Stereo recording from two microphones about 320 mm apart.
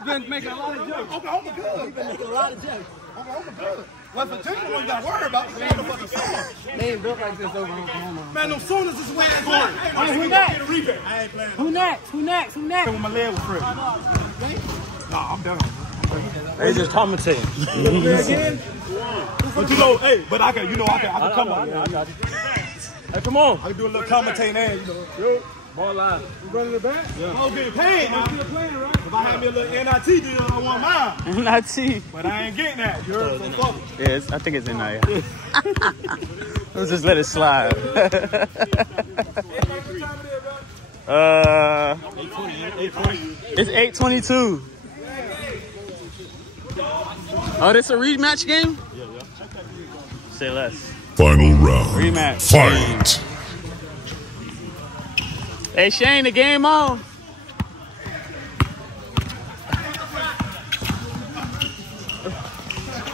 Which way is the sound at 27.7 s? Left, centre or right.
Centre.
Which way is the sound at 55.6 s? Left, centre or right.
Centre.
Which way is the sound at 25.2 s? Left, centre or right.
Right.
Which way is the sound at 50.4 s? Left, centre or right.
Centre.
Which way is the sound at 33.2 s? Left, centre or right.
Right.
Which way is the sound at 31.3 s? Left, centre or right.
Centre.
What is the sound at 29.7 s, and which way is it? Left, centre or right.
A man's voice, left.